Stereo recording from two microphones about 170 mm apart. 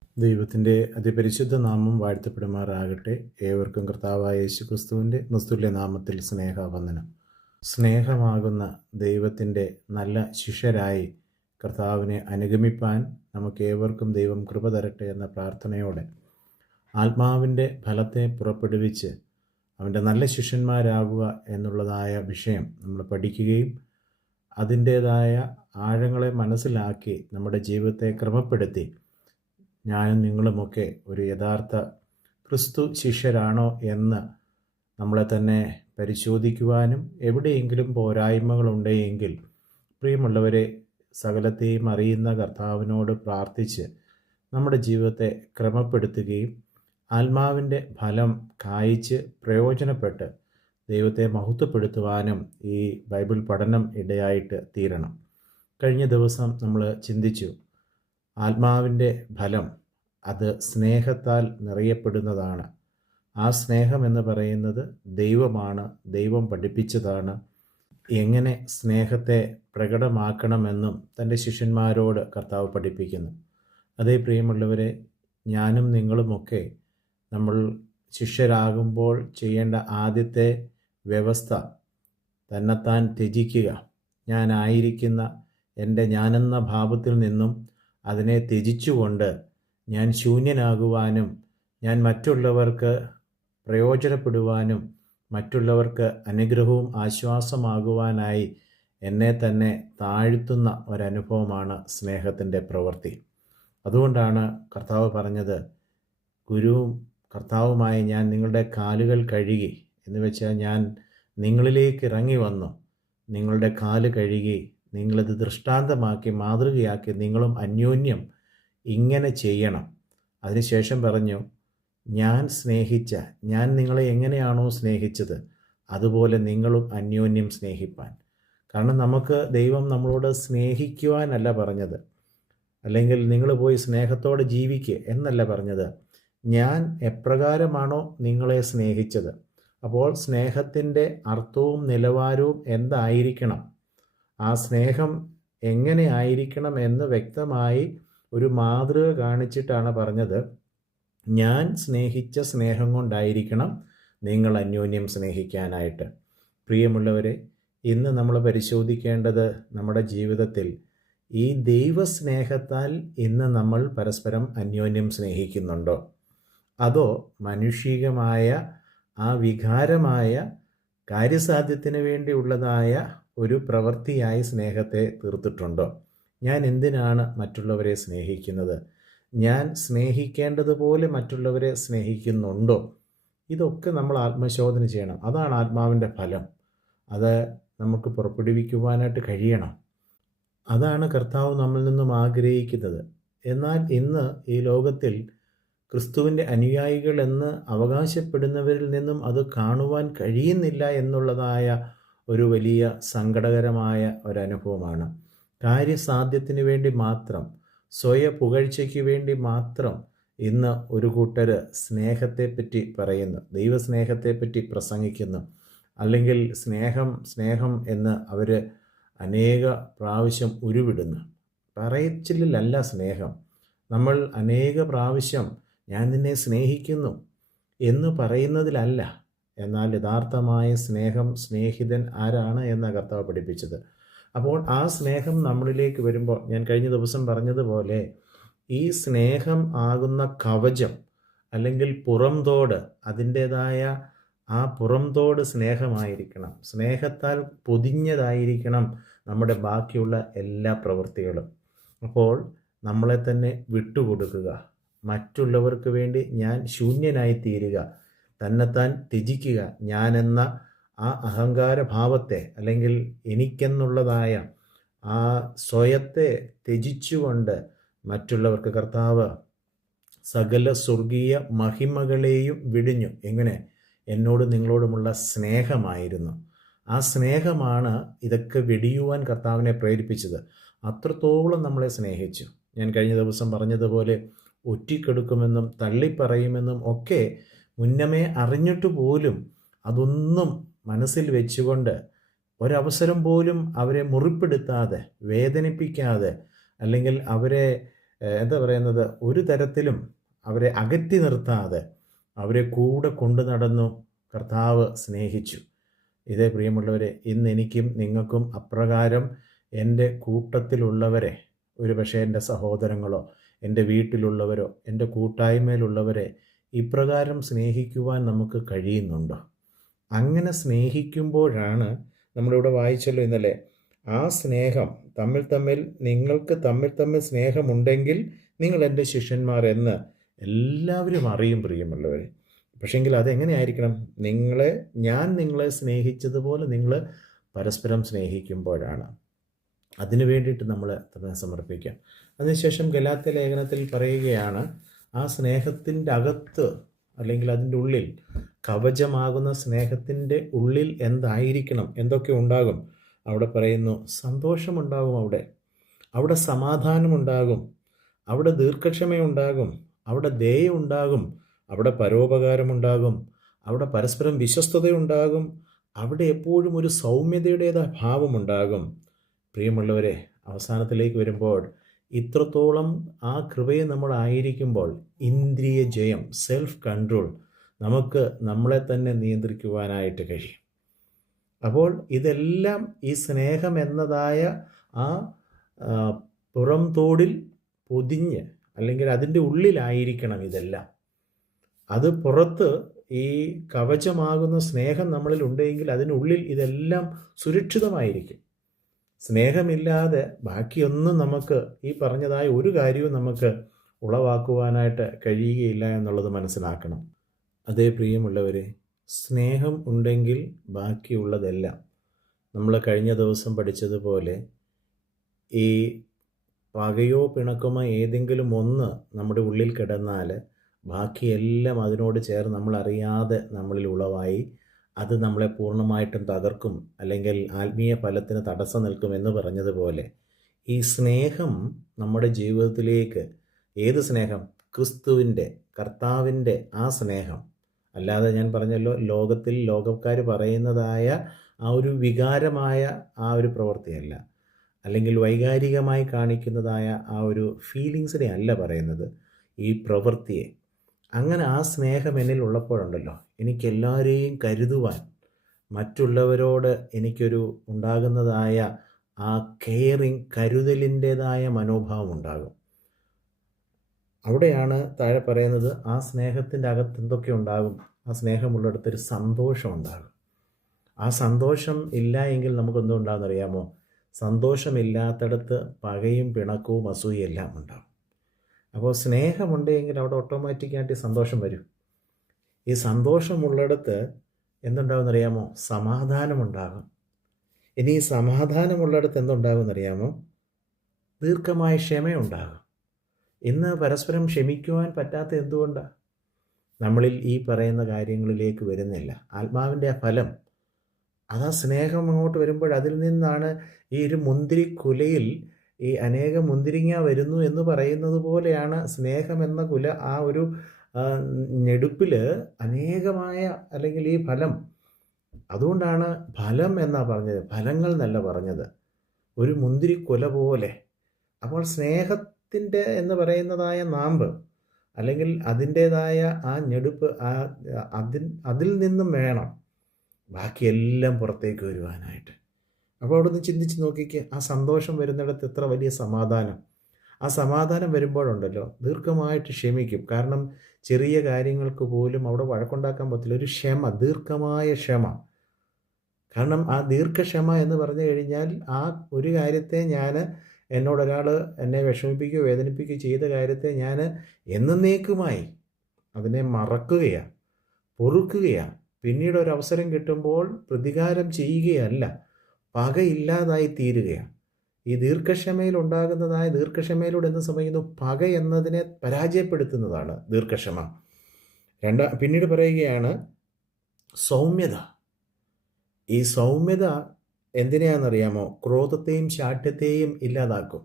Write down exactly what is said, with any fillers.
ദൈവത്തിൻ്റെ അതിപരിശുദ്ധ നാമം വാഴ്ത്തപ്പെടുമാറാകട്ടെ. ഏവർക്കും കർത്താവായ യേശു ക്രിസ്തുവിൻ്റെ നിസ്തുല്യ നാമത്തിൽ സ്നേഹവന്ദനം. സ്നേഹമാകുന്ന ദൈവത്തിൻ്റെ നല്ല ശിഷ്യരായി കർത്താവിനെ അനുഗമിപ്പാൻ നമുക്കേവർക്കും ദൈവം കൃപ തരട്ടെ എന്ന പ്രാർത്ഥനയോടെ ആത്മാവിൻ്റെ ഫലത്തെ പുറപ്പെടുവിച്ച് അവൻ്റെ നല്ല ശിഷ്യന്മാരാകുക എന്നുള്ളതായ വിഷയം നമ്മൾ പഠിക്കുകയും അതിൻ്റേതായ ആഴങ്ങളെ മനസ്സിലാക്കി നമ്മുടെ ജീവിതത്തെ ക്രമപ്പെടുത്തി ഞാനും നിങ്ങളുമൊക്കെ ഒരു യഥാർത്ഥ ക്രിസ്തു ശിഷ്യരാണോ എന്ന് നമ്മളെ തന്നെ പരിശോധിക്കുവാനും എവിടെയെങ്കിലും പോരായ്മകളുണ്ടെങ്കിൽ പ്രിയമുള്ളവരെ സകലത്തെയും അറിയുന്ന കർത്താവിനോട് പ്രാർത്ഥിച്ച് നമ്മുടെ ജീവിതത്തെ ക്രമപ്പെടുത്തുകയും ആത്മാവിൻ്റെ ഫലം കായ്ച്ച് പ്രയോജനപ്പെട്ട് ദൈവത്തെ മഹത്വപ്പെടുത്തുവാനും ഈ ബൈബിൾ പഠനം ഇടയായിട്ട് തീരണം. കഴിഞ്ഞ ദിവസം നമ്മൾ ചിന്തിച്ചു ആത്മാവിൻ്റെ ഫലം അത് സ്നേഹത്താൽ നിറയപ്പെടുന്നതാണ്. ആ സ്നേഹം എന്ന് പറയുന്നത് ദൈവമാണ്, ദൈവം പഠിപ്പിച്ചതാണ്. എങ്ങനെ സ്നേഹത്തെ പ്രകടമാക്കണമെന്നും തൻ്റെ ശിഷ്യന്മാരോട് കർത്താവ് പഠിപ്പിക്കുന്നു. അതേ പ്രിയമുള്ളവരെ, ഞാനും നിങ്ങളുമൊക്കെ നമ്മൾ ശിഷ്യരാകുമ്പോൾ ചെയ്യേണ്ട ആദ്യത്തെ വ്യവസ്ഥ തന്നെത്താൻ ത്യജിക്കുക. ഞാനായിരിക്കുന്ന എൻ്റെ ഞാനെന്ന ഭാവത്തിൽ നിന്നും അതിനെ ത്യജിച്ചുകൊണ്ട് ഞാൻ ശൂന്യനാകുവാനും ഞാൻ മറ്റുള്ളവർക്ക് പ്രയോജനപ്പെടുവാനും മറ്റുള്ളവർക്ക് അനുഗ്രഹവും ആശ്വാസമാകുവാനായി എന്നെ തന്നെ താഴ്ത്തുന്ന ഒരനുഭവമാണ് സ്നേഹത്തിൻ്റെ പ്രവൃത്തി. അതുകൊണ്ടാണ് കർത്താവ് പറഞ്ഞത്, ഗുരുവും കർത്താവുമായി ഞാൻ നിങ്ങളുടെ കാലുകൾ കഴുകി എന്ന് വെച്ചാൽ ഞാൻ നിങ്ങളിലേക്ക് ഇറങ്ങി വന്നു നിങ്ങളുടെ കാല് കഴുകി നിങ്ങളിത് ദൃഷ്ടാന്തമാക്കി മാതൃകയാക്കി നിങ്ങളും അന്യോന്യം ഇങ്ങനെ ചെയ്യണം. അതിനുശേഷം പറഞ്ഞു, ഞാൻ സ്നേഹിച്ച ഞാൻ നിങ്ങളെ എങ്ങനെയാണോ സ്നേഹിച്ചത് അതുപോലെ നിങ്ങളും അന്യോന്യം സ്നേഹിപ്പാൻ. കാരണം നമുക്ക് ദൈവം നമ്മളോട് സ്നേഹിക്കുവാനല്ല പറഞ്ഞത്, അല്ലെങ്കിൽ നിങ്ങൾ പോയി സ്നേഹത്തോടെ ജീവിക്കുക എന്നല്ല പറഞ്ഞത്. ഞാൻ എപ്രകാരമാണോ നിങ്ങളെ സ്നേഹിച്ചത്, അപ്പോൾ സ്നേഹത്തിൻ്റെ അർത്ഥവും നിലവാരവും എന്തായിരിക്കണം, ആ സ്നേഹം എങ്ങനെ ആയിരിക്കണം എന്ന് വ്യക്തമായി ഒരു മാതൃക കാണിച്ചിട്ടാണ് പറഞ്ഞത്. ഞാൻ സ്നേഹിച്ച സ്നേഹം കൊണ്ടായിരിക്കണം നിങ്ങൾ അന്യോന്യം സ്നേഹിക്കാനായിട്ട്. പ്രിയമുള്ളവരെ, ഇന്ന് നമ്മൾ പരിശോധിക്കേണ്ടത് നമ്മുടെ ജീവിതത്തിൽ ഈ ദൈവസ്നേഹത്താൽ ഇന്ന് നമ്മൾ പരസ്പരം അന്യോന്യം സ്നേഹിക്കുന്നുണ്ടോ? അതോ മാനുഷികമായ ആ വികാരമായ കാര്യസാധ്യത്തിന് വേണ്ടിയുള്ളതായ ഒരു പ്രവൃത്തിയായി സ്നേഹത്തെ തീർത്തിട്ടുണ്ടോ? ഞാൻ എന്തിനാണ് മറ്റുള്ളവരെ സ്നേഹിക്കുന്നത്? ഞാൻ സ്നേഹിക്കേണ്ടതുപോലെ മറ്റുള്ളവരെ സ്നേഹിക്കുന്നുണ്ടോ? ഇതൊക്കെ നമ്മൾ ആത്മശോധന ചെയ്യണം. അതാണ് ആത്മാവിൻ്റെ ഫലം. അത് നമുക്ക് പുറപ്പെടുവിക്കുവാനായിട്ട് കഴിയണം. അതാണ് കർത്താവ് നമ്മിൽ നിന്നും ആഗ്രഹിക്കുന്നത്. എന്നാൽ ഇന്ന് ഈ ലോകത്തിൽ ക്രിസ്തുവിൻ്റെ അനുയായികൾ എന്ന് അവകാശപ്പെടുന്നവരിൽ നിന്നും അത് കാണുവാൻ കഴിയുന്നില്ല എന്നുള്ളതായ ഒരു വലിയ സങ്കടകരമായ ഒരനുഭവമാണ്. കാര്യസാധ്യത്തിന് വേണ്ടി മാത്രം, സ്വയ പുകഴ്ചയ്ക്ക് വേണ്ടി മാത്രം ഇന്ന് ഒരു കൂട്ടർ സ്നേഹത്തെപ്പറ്റി പറയുന്നു, ദൈവസ്നേഹത്തെപ്പറ്റി പ്രസംഗിക്കുന്നു. അല്ലെങ്കിൽ സ്നേഹം സ്നേഹം എന്ന് അവർ അനേക പ്രാവശ്യം ഉരുവിടുന്നു. പറയച്ചിലല്ല സ്നേഹം. നമ്മൾ അനേക പ്രാവശ്യം ഞാൻ നിന്നെ സ്നേഹിക്കുന്നു എന്ന് പറയുന്നതിലല്ല. എന്നാൽ യഥാർത്ഥമായ സ്നേഹം, സ്നേഹിതൻ ആരാണ് എന്ന കർത്താവ് പഠിപ്പിച്ചത്. അപ്പോൾ ആ സ്നേഹം നമ്മളിലേക്ക് വരുമ്പോൾ, ഞാൻ കഴിഞ്ഞ ദിവസം പറഞ്ഞതുപോലെ, ഈ സ്നേഹം ആകുന്ന കവചം അല്ലെങ്കിൽ പുറംതോട്, അതിൻ്റേതായ ആ പുറംതോട് സ്നേഹമായിരിക്കണം. സ്നേഹത്താൽ പൊതിഞ്ഞതായിരിക്കണം നമ്മുടെ ബാക്കിയുള്ള എല്ലാ പ്രവൃത്തികളും. അപ്പോൾ നമ്മളെ തന്നെ വിട്ടുകൊടുക്കുക, മറ്റുള്ളവർക്ക് വേണ്ടി ഞാൻ ശൂന്യനായി തീരുക, തന്നെത്താൻ ത്യജിക്കുക. ഞാനെന്ന ആ അഹങ്കാരഭാവത്തെ അല്ലെങ്കിൽ എനിക്കെന്നുള്ളതായ ആ സ്വയത്തെ ത്യജിച്ചുകൊണ്ട് മറ്റുള്ളവർക്ക് കർത്താവ് സകല സ്വർഗീയ മഹിമകളെയും വിടിഞ്ഞു. എങ്ങനെ? എന്നോട് നിങ്ങളോടുമുള്ള സ്നേഹമായിരുന്നു. ആ സ്നേഹമാണ് ഇതൊക്കെ വെടിയുവാൻ കർത്താവിനെ പ്രേരിപ്പിച്ചത്. അത്രത്തോളം നമ്മളെ സ്നേഹിച്ചു. ഞാൻ കഴിഞ്ഞ ദിവസം പറഞ്ഞതുപോലെ ഒറ്റിക്കെടുക്കുമെന്നും തള്ളിപ്പറയുമെന്നും ഒക്കെ മുന്നമേ അറിഞ്ഞിട്ട് പോലും അതൊന്നും മനസ്സിൽ വെച്ചുകൊണ്ട് ഒരവസരം പോലും അവരെ മുറിപ്പെടുത്താതെ, വേദനിപ്പിക്കാതെ, അല്ലെങ്കിൽ അവരെ എന്താ പറയുന്നത്, ഒരു തരത്തിലും അവരെ അകറ്റി നിർത്താതെ അവരെ കൂടെ കൊണ്ടു നടന്നു കർത്താവ് സ്നേഹിച്ചു. ഇതേ പ്രിയമുള്ളവരെ, ഇന്ന് എനിക്കും നിങ്ങൾക്കും അപ്രകാരം എൻ്റെ കൂട്ടത്തിലുള്ളവരെ, ഒരു പക്ഷേ എൻ്റെ സഹോദരങ്ങളോ എൻ്റെ വീട്ടിലുള്ളവരോ എൻ്റെ കൂട്ടായ്മയിലുള്ളവരെ ഇപ്രകാരം സ്നേഹിക്കുവാൻ നമുക്ക് കഴിയുന്നുണ്ടോ? അങ്ങനെ സ്നേഹിക്കുമ്പോഴാണ് നമ്മളിവിടെ വായിച്ചല്ലോ ഇന്നലെ, ആ സ്നേഹം തമ്മിൽ തമ്മിൽ നിങ്ങൾക്ക് തമ്മിൽ തമ്മിൽ സ്നേഹമുണ്ടെങ്കിൽ നിങ്ങൾ എൻ്റെ ശിഷ്യന്മാർ എന്ന് എല്ലാവരും അറിയും പ്രിയമുള്ളവരെ. പക്ഷേങ്കിൽ അതെങ്ങനെയായിരിക്കണം? നിങ്ങളെ ഞാൻ നിങ്ങളെ സ്നേഹിച്ചതുപോലെ നിങ്ങൾ പരസ്പരം സ്നേഹിക്കുമ്പോഴാണ്. അതിനു വേണ്ടിയിട്ട് നമ്മൾ തന്നെ സമർപ്പിക്കാം. അതിനുശേഷം ഗലാത്യ ലേഖനത്തിൽ പറയുകയാണ്, ആ സ്നേഹത്തിൻ്റെ അകത്ത് അല്ലെങ്കിൽ അതിൻ്റെ ഉള്ളിൽ, കവചമാകുന്ന സ്നേഹത്തിൻ്റെ ഉള്ളിൽ എന്തായിരിക്കണം, എന്തൊക്കെ ഉണ്ടാകും? അവിടെ പറയുന്നു, സന്തോഷമുണ്ടാകും, അവിടെ അവിടെ സമാധാനമുണ്ടാകും, അവിടെ ദീർഘക്ഷമയുണ്ടാകും, അവിടെ ദയ ഉണ്ടാകും, അവിടെ പരോപകാരമുണ്ടാകും, അവിടെ പരസ്പരം വിശ്വസ്തതയുണ്ടാകും, അവിടെ എപ്പോഴും ഒരു സൗമ്യതയുടേതായ ഭാവമുണ്ടാകും. പ്രിയമുള്ളവരെ, അവസാനത്തിലേക്ക് വരുമ്പോൾ ഇത്രത്തോളം ആ കൃപയെ നമ്മളായിരിക്കുമ്പോൾ ഇന്ദ്രിയ ജയം, സെൽഫ് കൺട്രോൾ, നമുക്ക് നമ്മളെ തന്നെ നിയന്ത്രിക്കുവാനായിട്ട് കഴിയും. അപ്പോൾ ഇതെല്ലാം ഈ സ്നേഹം എന്നതായ ആ പുറം തോടിൽ പൊതിഞ്ഞ് അല്ലെങ്കിൽ അതിൻ്റെ ഉള്ളിലായിരിക്കണം ഇതെല്ലാം. അത് പുറത്ത് ഈ കവചമാകുന്ന സ്നേഹം നമ്മളിൽ ഉണ്ടെങ്കിൽ അതിനുള്ളിൽ ഇതെല്ലാം സുരക്ഷിതമായിരിക്കും. സ്നേഹമില്ലാതെ ബാക്കിയൊന്നും നമുക്ക് ഈ പറഞ്ഞതായ ഒരു കാര്യവും നമുക്ക് ഉളവാക്കുവാനായിട്ട് കഴിയുകയില്ല എന്നുള്ളത് മനസ്സിലാക്കണം. അതേ പ്രിയമുള്ളവരെ, സ്നേഹം ഉണ്ടെങ്കിൽ ബാക്കിയുള്ളതെല്ലാം, നമ്മൾ കഴിഞ്ഞ ദിവസം പഠിച്ചതുപോലെ, ഈ പകയോ പിണക്കമോ ഏതെങ്കിലും ഒന്ന് നമ്മുടെ ഉള്ളിൽ കിടന്നാൽ ബാക്കിയെല്ലാം അതിനോട് ചേർന്ന് നമ്മളറിയാതെ നമ്മളിൽ ഉളവായി അത് നമ്മളെ പൂർണ്ണമായിട്ടും തകർക്കും, അല്ലെങ്കിൽ ആത്മീയ ഫലത്തിന് തടസ്സം നിൽക്കും എന്ന് പറഞ്ഞതുപോലെ, ഈ സ്നേഹം നമ്മുടെ ജീവിതത്തിലേക്ക്, ഏത് സ്നേഹം? ക്രിസ്തുവിൻ്റെ, കർത്താവിൻ്റെ ആ സ്നേഹം. അല്ലാതെ ഞാൻ പറഞ്ഞല്ലോ, ലോകത്തിൽ ലോകക്കാർ പറയുന്നതായ ആ ഒരു വികാരമായ ആ ഒരു പ്രവൃത്തിയല്ല, അല്ലെങ്കിൽ വൈകാരികമായി കാണിക്കുന്നതായ ആ ഒരു ഫീലിങ്സിനെ അല്ല പറയുന്നത്, ഈ പ്രവൃത്തിയെ. അങ്ങനെ ആ സ്നേഹം എന്നിൽ ഉള്ളപ്പോഴുണ്ടല്ലോ, എനിക്കെല്ലാവരെയും കരുതുവാൻ, മറ്റുള്ളവരോട് എനിക്കൊരു ഉണ്ടാകുന്നതായ ആ കെയറിങ്, കരുതലിൻ്റേതായ മനോഭാവം ഉണ്ടാകും. അവിടെയാണ് താഴെ പറയുന്നത്, ആ സ്നേഹത്തിൻ്റെ അകത്ത് എന്തൊക്കെ ഉണ്ടാകും? ആ സ്നേഹമുള്ളിടത്തൊരു സന്തോഷം ഉണ്ടാകും. ആ സന്തോഷം ഇല്ല എങ്കിൽ നമുക്കെന്തോ ഉണ്ടാകുന്നറിയാമോ? സന്തോഷമില്ലാത്തടത്ത് പകയും പിണക്കവും അസൂയയും എല്ലാം ഉണ്ടാകും. അപ്പോൾ സ്നേഹമുണ്ടെങ്കിൽ അവിടെ ഓട്ടോമാറ്റിക്കായിട്ട് സന്തോഷം വരും. ഈ സന്തോഷമുള്ളിടത്ത് എന്തുണ്ടാകുമെന്നറിയാമോ? സമാധാനമുണ്ടാകും. ഇനി ഈ സമാധാനമുള്ളിടത്ത് എന്തുണ്ടാകുമെന്നറിയാമോ? ദീർഘമായ ക്ഷമയുണ്ടാകും. ഇന്ന് പരസ്പരം ക്ഷമിക്കുവാൻ പറ്റാത്ത എന്തുകൊണ്ടാണ്? നമ്മളിൽ ഈ പറയുന്ന കാര്യങ്ങളിലേക്ക് വരുന്നില്ല. ആത്മാവിൻ്റെ ആ ഫലം, അതാ സ്നേഹം അങ്ങോട്ട് വരുമ്പോൾ അതിൽ നിന്നാണ് ഈ ഒരു മുന്തിരി കുലയിൽ ഈ അനേക മുന്തിരിങ്ങ വരുന്നു എന്ന് പറയുന്നത് പോലെയാണ് സ്നേഹം എന്ന കുല. ആ ഒരു ഞെടുപ്പിൽ അനേകമായ അല്ലെങ്കിൽ ഈ ഫലം, അതുകൊണ്ടാണ് ഫലം എന്നാ പറഞ്ഞത്, ഫലങ്ങൾ എന്നല്ല പറഞ്ഞത്, ഒരു മുന്തിരി കുല പോലെ. അപ്പോൾ സ്നേഹത്തിൻ്റെ എന്ന് പറയുന്നതായ നാമ്പ് അല്ലെങ്കിൽ അതിൻ്റേതായ ആ ഞെടുപ്പ്, ആ അതിൽ അതിൽ നിന്നും വേണം ബാക്കിയെല്ലാം പുറത്തേക്ക് വരുവാനായിട്ട്. അപ്പോൾ അവിടെ നിന്ന് ചിന്തിച്ച് നോക്കിക്കുക, ആ സന്തോഷം വരുന്നിടത്ത് എത്ര വലിയ സമാധാനം. ആ സമാധാനം വരുമ്പോഴുണ്ടല്ലോ ദീർഘമായിട്ട് ക്ഷമിക്കും. കാരണം ചെറിയ കാര്യങ്ങൾക്ക് പോലും അവിടെ വഴക്കുണ്ടാക്കാൻ പറ്റില്ല. ഒരു ക്ഷമ, ദീർഘമായ ക്ഷമ. കാരണം ആ ദീർഘക്ഷമ എന്ന് പറഞ്ഞു കഴിഞ്ഞാൽ ആ ഒരു കാര്യത്തെ ഞാൻ, എന്നോടൊരാൾ എന്നെ വിഷമിപ്പിക്കുകയോ വേദനിപ്പിക്കുകയോ ചെയ്ത കാര്യത്തെ ഞാൻ എന്നേക്കുമായി അതിനെ മറക്കുകയാണ്, പൊറുക്കുകയാണ്. പിന്നീട് ഒരവസരം കിട്ടുമ്പോൾ പ്രതികാരം ചെയ്യുകയല്ല, പകയില്ലാതായി തീരുകയാണ്. ഈ ദീർഘക്ഷമയിൽ ഉണ്ടാകുന്നതായ ദീർഘക്ഷമയിലൂടെ എന്ന് സംഭവിക്കുന്നു, പക എന്നതിനെ പരാജയപ്പെടുത്തുന്നതാണ് ദീർഘക്ഷമ. രണ്ടാ പിന്നീട് പറയുകയാണ് സൗമ്യത. ഈ സൗമ്യത എന്തിനെയാണെന്നറിയാമോ? ക്രോധത്തെയും ശാഠ്യത്തെയും ഇല്ലാതാക്കും.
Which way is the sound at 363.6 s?
20° right (ahead or behind).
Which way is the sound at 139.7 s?
20° right (ahead or behind).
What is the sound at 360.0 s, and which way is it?
Speech, 20° right (ahead or behind).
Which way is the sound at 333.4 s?
25° right (ahead or behind).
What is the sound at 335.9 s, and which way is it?
Speech, 20° right (ahead or behind).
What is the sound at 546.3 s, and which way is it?
Speech, 20° right (ahead or behind).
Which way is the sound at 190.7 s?
25° right (ahead or behind).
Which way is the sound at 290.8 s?
20° right (ahead or behind).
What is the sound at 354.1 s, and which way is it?
Speech, 15° right (ahead or behind).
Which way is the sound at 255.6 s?
20° right (ahead or behind).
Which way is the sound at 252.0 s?
25° right (ahead or behind).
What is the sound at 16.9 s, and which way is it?
Speech, 25° right (ahead or behind).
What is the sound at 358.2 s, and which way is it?
Speech, 20° right (ahead or behind).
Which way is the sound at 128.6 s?
20° right (ahead or behind).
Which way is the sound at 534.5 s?
20° right (ahead or behind).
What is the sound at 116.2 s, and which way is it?
Speech, 20° right (ahead or behind).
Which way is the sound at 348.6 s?
20° right (ahead or behind).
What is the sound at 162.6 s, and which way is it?
Speech, 20° right (ahead or behind).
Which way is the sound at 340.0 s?
20° right (ahead or behind).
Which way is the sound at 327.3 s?
50° right (ahead or behind).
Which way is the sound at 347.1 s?
20° right (ahead or behind).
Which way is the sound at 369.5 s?
20° right (ahead or behind).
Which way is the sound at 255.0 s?
20° right (ahead or behind).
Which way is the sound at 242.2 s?
25° right (ahead or behind).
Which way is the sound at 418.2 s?
20° right (ahead or behind).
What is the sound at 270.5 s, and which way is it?
Speech, 25° right (ahead or behind).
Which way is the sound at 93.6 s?
20° right (ahead or behind).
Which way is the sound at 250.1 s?
15° right (ahead or behind).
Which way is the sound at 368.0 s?
35° right (ahead or behind).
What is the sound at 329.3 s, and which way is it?
Speech, 30° right (ahead or behind).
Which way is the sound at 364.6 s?
35° right (ahead or behind).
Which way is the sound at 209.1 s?
20° right (ahead or behind).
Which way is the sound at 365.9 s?
20° right (ahead or behind).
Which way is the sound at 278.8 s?
20° right (ahead or behind).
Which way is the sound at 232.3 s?
20° right (ahead or behind).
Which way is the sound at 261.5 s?
25° right (ahead or behind).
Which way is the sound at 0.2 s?
20° right (ahead or behind).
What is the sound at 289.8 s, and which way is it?
Mantra, 15° right (ahead or behind).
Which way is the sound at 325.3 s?
40° right (ahead or behind).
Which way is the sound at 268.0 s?
25° right (ahead or behind).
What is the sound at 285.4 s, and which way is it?
Speech, 20° right (ahead or behind).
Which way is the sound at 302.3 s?
20° right (ahead or behind).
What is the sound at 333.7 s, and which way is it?
Speech, 40° right (ahead or behind).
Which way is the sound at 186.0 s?
20° right (ahead or behind).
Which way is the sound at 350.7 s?
20° right (ahead or behind).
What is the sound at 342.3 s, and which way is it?
Speech, 25° right (ahead or behind).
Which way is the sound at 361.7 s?
35° right (ahead or behind).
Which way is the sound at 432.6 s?
20° right (ahead or behind).